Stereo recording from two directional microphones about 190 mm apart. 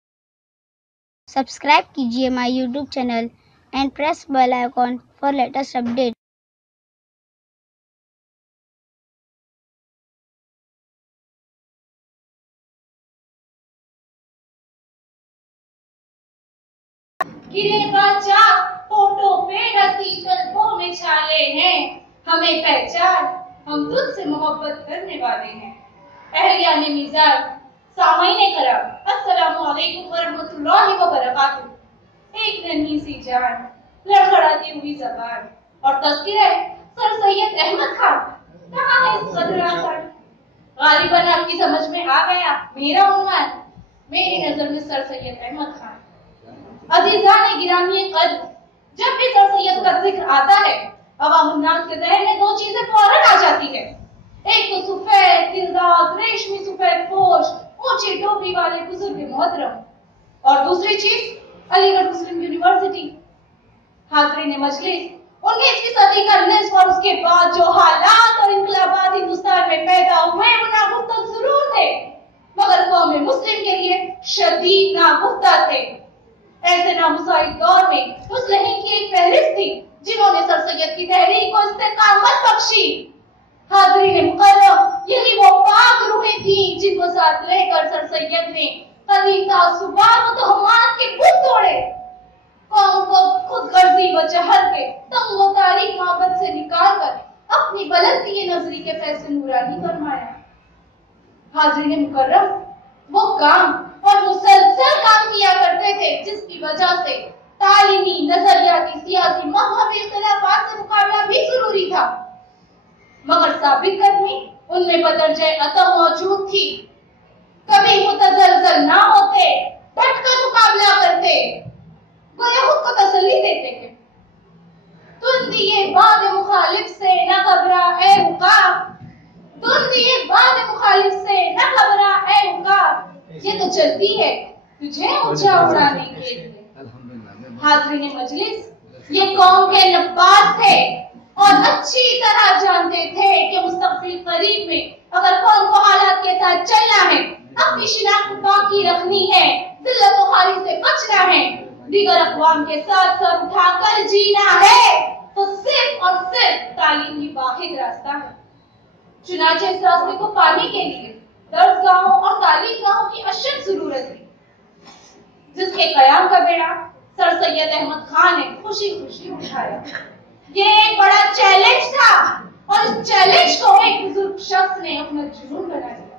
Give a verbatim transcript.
Subscribe कीजिए my YouTube channel and press bell icon for latest update. गिरेगा चाक photo पे रखी कल्पों में छाले हैं, हमें पहचान हम तुझसे मोहब्बत करने वाले हैं। अहलियाने मिजाज सामईने कराम, अस्सलामु अलैकुम वरहमतुल्लाहि वबरकातुहू। एक नन्ही सी जान, लड़खड़ाती हुई ज़बान और तज़किरा सर सैयद अहमद खान। कहाँ है इस कदर आसान? गालिबन आपकी समझ में आ गया मेरा उन्वान। मेरी नजर में सर सैयद अहमद खान। अजीज़ान गिरामी कद्र, जब भी सर सैयद का जिक्र आता है अवामुन्नास के ज़हन में दो चीजें फौरन आ जाती है। एक तो सफेद दिलदार रेशमी सफेद पोश ऊंची टोपी वाले बुजुर्ग मोहतरम, और दूसरी चीज अलीगढ़ मुस्लिम यूनिवर्सिटी। हाज़रीन मजलिस, उन्नीसवीं सदी का निस्फ और उसके बाद जो हालात और इनकलाबात हिंदुस्तान में पैदा हुए वो नागुफ्ता जरूर थे, मगर कौम मुस्लिम के लिए शदीद नागुफ्ता थे। ऐसे नामुसाइद दौर में मुस्लिमीन की एक फहरिस्त थी जिन्होंने सर सैयद की तहरीक को इस्तेकामत बख्शी। हाज़रीन मुकर्रम, यही वो पाक रूहें थी जिनको साथ लेकर सर सैयद ने कदीम तासुबात व तोहमात के बुत तोड़े। कौम को खुद गर्जी व जहल के तंग व तारीक मोहब्बत से निकाल कर अपनी बुलंदी नजरी के फैसले नूरानी फरमाया। हाज़रीन मुकर्रम, वो काम और मुसलसल काम किया करते थे जिसकी वजह से तालीमी नजरियाती सियासी मजहबी इख्तिलाफात से मुकाबला भी जरूरी था, मगर साबित कदमी उनमें बदरजे अता मौजूद थी। कभी मुतज़लज़ल ना होते, डटकर मुकाबला करते, गोया खुद को तसल्ली देते थे। तुम दिए बाद मुखालिफ से न घबरा ए उकाब, तुम दिए बाद मुखालिफ से न घबरा ए उकाब, ये तो चलती है तुझे ऊंचा उड़ाने के लिए। हाज़रीन मजलिस, ये कौम के नब्बात थे और अच्छी तरह जानते थे कि मुस्तक़बिल करीब में अगर कौम को हालात के साथ चलना है, अपनी शिनाख्त बाकी रखनी है, जिल्लत व खारी से बचना है, दीगर अक़वाम के साथ सर उठाकर जीना है, तो सिर्फ और सिर्फ तालीम ही वाहिद रास्ता है। चुनांचे इस रास्ते को पाने के लिए दर्सगाहों और तालीमगाहों की अशद जरूरत है, जिसके कयाम का बेड़ा सर सैयद अहमद खान ने खुशी खुशी उठाया। ये एक बड़ा चैलेंज था और इस चैलेंज को एक बुजुर्ग शख्स ने अपना जुनून बना दिया।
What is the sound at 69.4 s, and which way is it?
A woman's voice, 20° left (ahead or behind).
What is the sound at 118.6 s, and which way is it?
A woman's voice, 20° left (ahead or behind).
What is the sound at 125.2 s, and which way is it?
Child singing, 20° left (ahead or behind).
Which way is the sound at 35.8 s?
30° left (ahead or behind).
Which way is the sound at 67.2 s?
20° left (ahead or behind).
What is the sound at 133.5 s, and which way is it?
A woman's voice, 20° left (ahead or behind).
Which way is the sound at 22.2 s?
30° left (ahead or behind).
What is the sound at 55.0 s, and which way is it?
A woman's voice, 20° left (ahead or behind).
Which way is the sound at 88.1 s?
20° left (ahead or behind).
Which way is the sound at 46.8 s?
20° left (ahead or behind).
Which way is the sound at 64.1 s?
20° left (ahead or behind).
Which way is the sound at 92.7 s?
20° left (ahead or behind).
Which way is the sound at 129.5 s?
20° left (ahead or behind).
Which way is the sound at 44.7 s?
20° left (ahead or behind).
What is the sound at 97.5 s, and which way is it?
A woman's voice, 20° left (ahead or behind).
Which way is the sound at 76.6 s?
20° left (ahead or behind).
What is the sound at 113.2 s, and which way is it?
A woman's voice, 20° left (ahead or behind).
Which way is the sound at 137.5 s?
20° left (ahead or behind).